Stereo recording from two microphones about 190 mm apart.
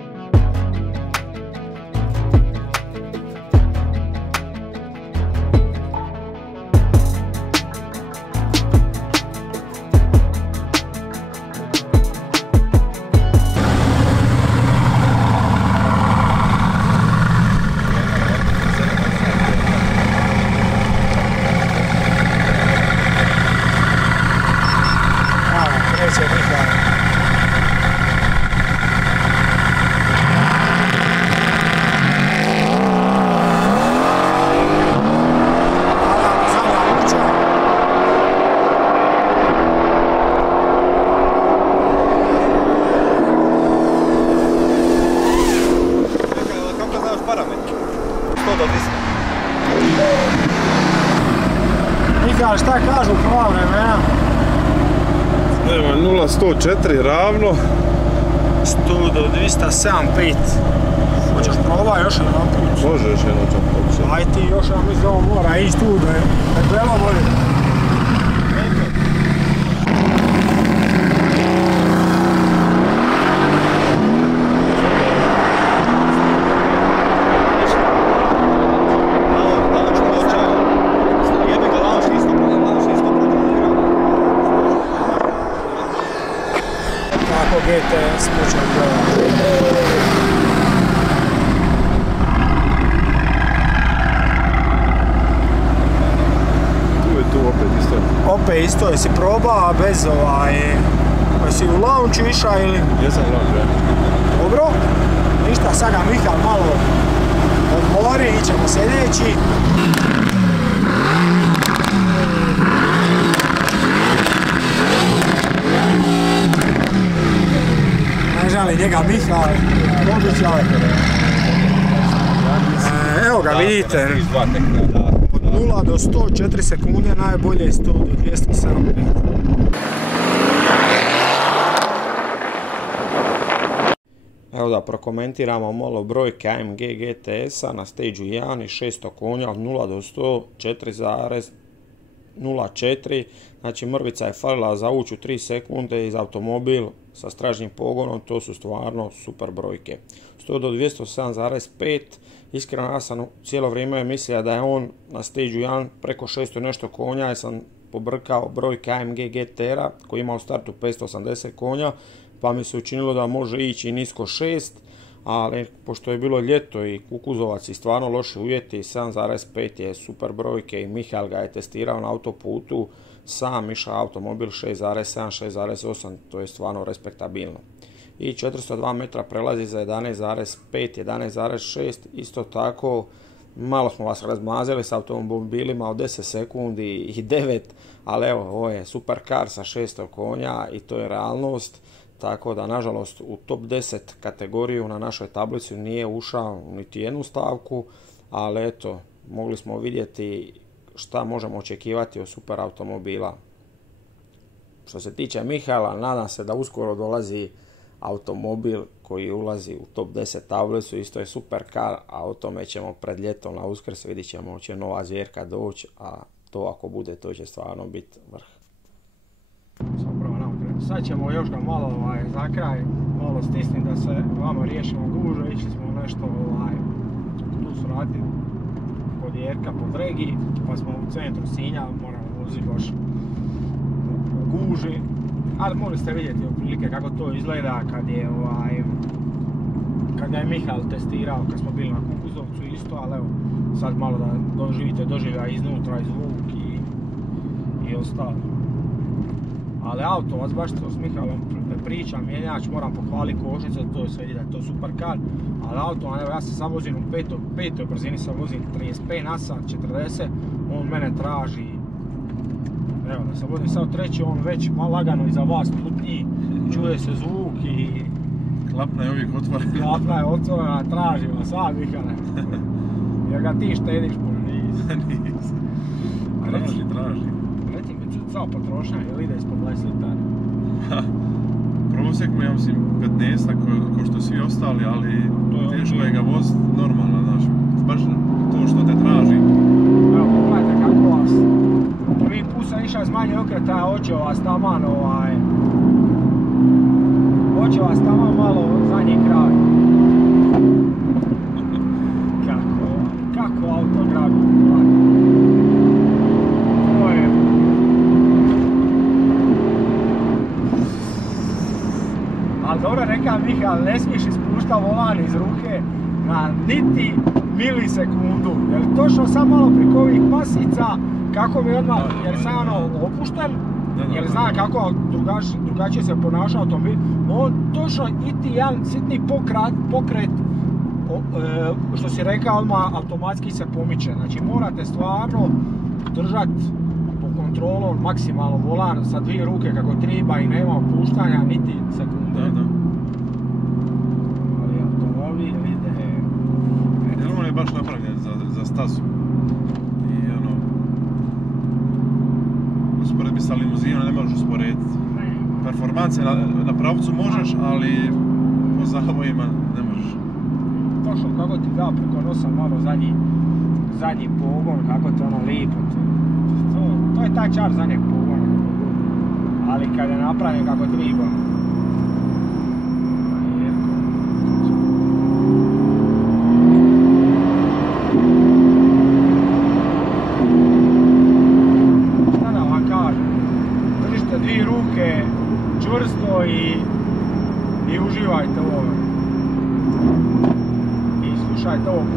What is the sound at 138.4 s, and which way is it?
Speech, 30° left (ahead or behind).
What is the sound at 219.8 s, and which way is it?
Speech, centre (ahead or behind).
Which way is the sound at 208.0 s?
20° left (ahead or behind).